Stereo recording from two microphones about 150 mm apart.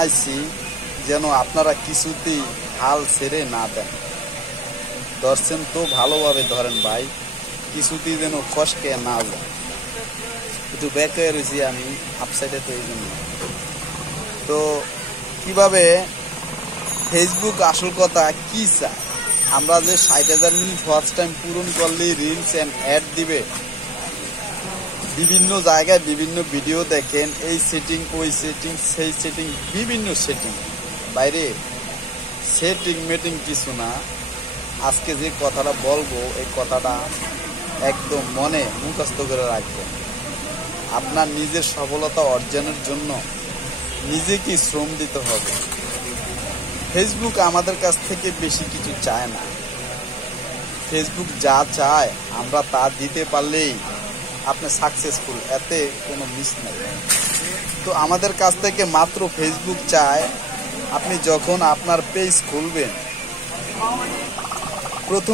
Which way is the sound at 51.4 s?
25° left (ahead or behind).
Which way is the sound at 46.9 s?
25° left (ahead or behind).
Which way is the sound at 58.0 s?
25° left (ahead or behind).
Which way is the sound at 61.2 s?
20° left (ahead or behind).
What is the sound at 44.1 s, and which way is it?
Speech, 20° left (ahead or behind).